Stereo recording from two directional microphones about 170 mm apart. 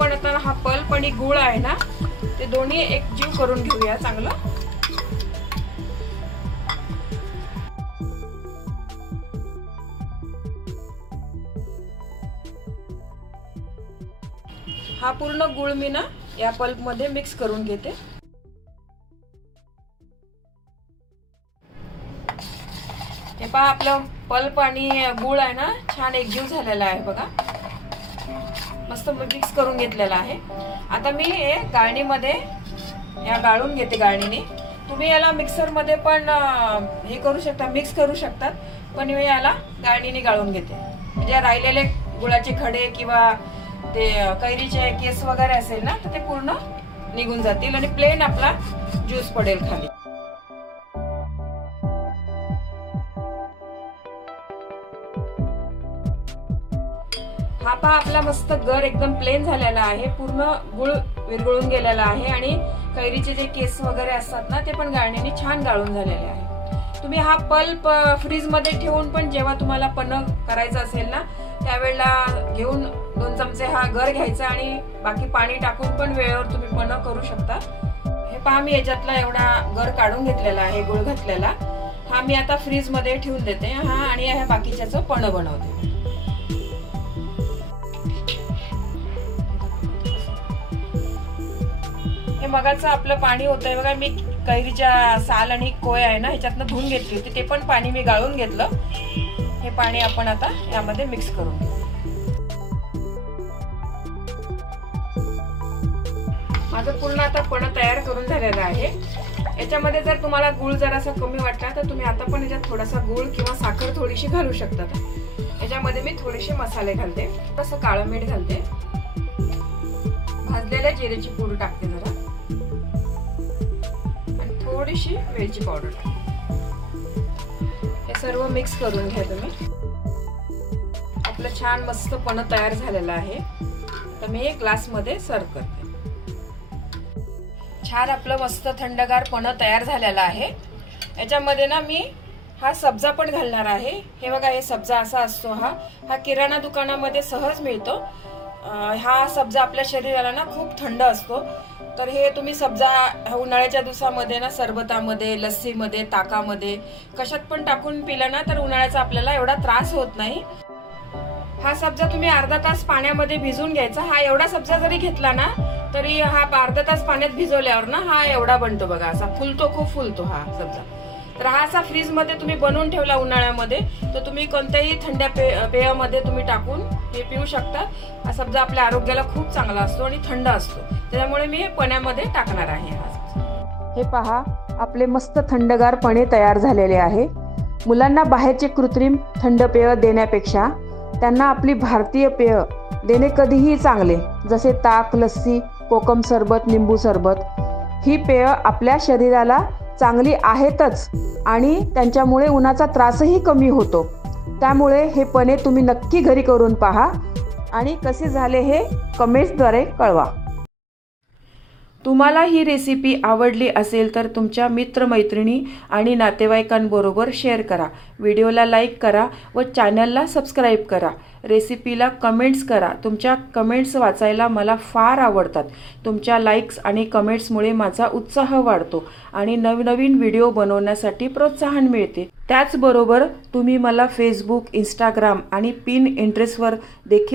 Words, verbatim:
पण आता हा पल्प आणि गुळ आहे ना ते दोन्ही एकजीव करून घेऊया चांगलं. हा पूर्ण गुळ मी ना या पल्प मध्ये मिक्स करून घेते. हे पहा आपलं पल्प आणि गुळ आहे ना छान एकजीव झालेला आहे बघा. मस्त मिक्स करून घेतलेला आहे. आता मी हे गाळणीमध्ये या गाळून घेते गाळणीने. तुम्ही याला मिक्सर मध्ये पण हे करू शकता, मिक्स करू शकतात, पण मी याला गाळणीने गाळून घेते. म्हणजे राहिलेले गुळाचे खडे किंवा ते कैरीचे केस वगैरे असेल ना तर ते पूर्ण निघून जातील आणि प्लेन आपला ज्यूस पडेल खाली. हा पहा आपला मस्त गर एकदम प्लेन झालेला आहे. पूर्ण गुळ विरघळून गेलेला आहे आणि कैरीचे जे केस वगैरे असतात ना ते पण गाळणीने छान गाळून झालेले आहे. तुम्ही हा पल्प फ्रीज मध्ये ठेवून पण जेव्हा तुम्हाला पन्ह करायचं असेल ना त्यावेळेला घेऊन दोन चमचे हा गर घ्यायचा आणि बाकी पाणी टाकून पण वेळेवर तुम्ही पन्ह करू शकता. हे पहा मी याच्यातला एवढा गर काढून घेतलेला आहे गुळ घातलेला. हा मी आता फ्रीज मध्ये ठेवून देते हा आणि ह्या बाकीच्याचं पन्ह बनवते. हे मगाचं आपलं पाणी होतंय बघा. मी कैरीच्या साल आणि कोय आहे ना ह्याच्यातनं धुवून घेतली होती, ते पण पाणी मी गाळून घेतलं. हे पाणी आपण आता यामध्ये मिक्स करून घेऊ. माझं पूर्ण आता पन्ह तयार करून झालेलं आहे. याच्यामध्ये जर तुम्हाला गुळ जरासा कमी वाटला तर तुम्ही आता पण याच्यात थोडासा गुळ किंवा साखर थोडीशी घालू शकता. याच्यामध्ये मी थोडेसे मसाले घालते, तसं काळं मीठ घालते, भाजलेल्या जिऱ्याची पूड टाकते जरा आणि थोडीशी वेलची पावडर टाकते. हे सर्व मिक्स करून घ्या तुम्ही. आपलं छान मस्त पन्ह तयार झालेला आहे. तर मी एक ग्लास मध्ये सर्व करते. छान आपलं मस्त थंडगार पन्ह तयार झालेला आहे. याच्यामध्ये ना मी हा सब्जा पण घालणार आहे. हे बघा हे सब्जा असा असतो. हा हा किराणा दुकानामध्ये सहज मिळतो. हा सब्जा आपल्या शरीराला ना खूप थंड असतो. तर हे तुम्ही सब्जा उन्हाळ्याच्या दिवसामध्ये ना सरबतामध्ये, लस्सीमध्ये, ताकामध्ये कशात पण टाकून पिलं ना तर उन्हाळ्याचा आपल्याला एवढा त्रास होत नाही. हा सब्जा तुम्ही अर्धा तास पाण्यामध्ये भिजवून घ्यायचा. हा एवढा सब्जा जरी घेतला ना तरी हा अर्धा तास पाण्यात भिजवल्यावर ना हा एवढा बनतो बघा. असा फुलतो, खूप फुलतो हा सब्जा. तर हा असा फ्रीज मध्ये तुम्ही बनवून ठेवला उन्हाळ्यामध्ये तर तुम्ही कोणत्याही थंड पेयामध्ये तुम्ही टाकून हे पिऊ शकता. हा सब्जा आपल्या आरोग्याला खूप चांगला असतो आणि थंड असतो. त्यामुळे मी पण्यामध्ये टाकणार आहे हा सब्जा. हे पहा आपले मस्त थंडगार पणे तयार झालेले आहे. मुलांना बाहेरचे कृत्रिम थंड पेय देण्यापेक्षा त्यांना आपली भारतीय पेय देणे कधीही चांगले. जसे ताक, लस्सी, कोकम सरबत, निंबू सरबत. ही पेय आपल्या शरीराला चांगली आहेतच आणि त्यांच्यामुळे उन्हाचा त्रासही कमी होतो. त्यामुळे हे पणे तुम्ही नक्की घरी करून पहा आणि कसे झाले हे कमेंट्सद्वारे कळवा. तुम्हाला ही रेसिपी आवडली असेल तर तुमच्या मित्रमैत्रिणी आणि नातेवाईकांबरोबर शेअर करा. व्हिडिओला लाईक करा व चॅनलला सबस्क्राईब करा. रेसिपीला कमेंट्स करा. तुमच्या कमेंट्स वाचायला मला फार आवडतात. तुमच्या लाईक्स आणि कमेंट्समुळे माझा उत्साह वाढतो आणि नवनवीन व्हिडिओ बनवण्यासाठी प्रोत्साहन मिळते. त्याचबरोबर तुम्ही मला फेसबुक, इंस्टाग्राम आणि पिन इंटरेस्टवर देखील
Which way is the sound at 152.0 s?
40° left (ahead or behind).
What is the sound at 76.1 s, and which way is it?
Speech, centre (ahead or behind).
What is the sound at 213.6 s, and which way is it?
A woman's voice, centre (ahead or behind).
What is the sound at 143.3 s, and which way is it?
Speech, 40° left (ahead or behind).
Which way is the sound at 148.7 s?
40° left (ahead or behind).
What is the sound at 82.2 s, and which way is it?
Speech, 40° left (ahead or behind).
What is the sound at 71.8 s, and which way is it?
Music, 20° left (ahead or behind).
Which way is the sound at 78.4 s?
40° left (ahead or behind).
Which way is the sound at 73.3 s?
15° left (ahead or behind).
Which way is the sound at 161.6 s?
35° left (ahead or behind).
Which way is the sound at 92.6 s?
45° left (ahead or behind).